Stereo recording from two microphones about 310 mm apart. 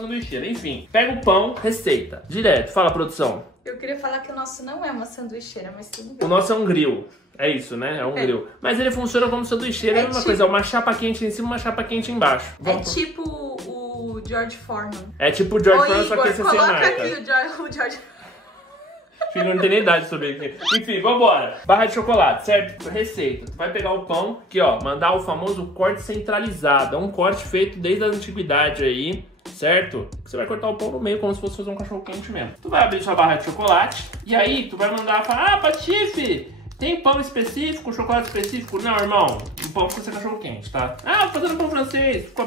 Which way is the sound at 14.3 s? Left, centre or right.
Centre.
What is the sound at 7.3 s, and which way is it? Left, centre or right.
A man's voice, centre.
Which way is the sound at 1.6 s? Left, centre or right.
Centre.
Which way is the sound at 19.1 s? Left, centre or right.
Centre.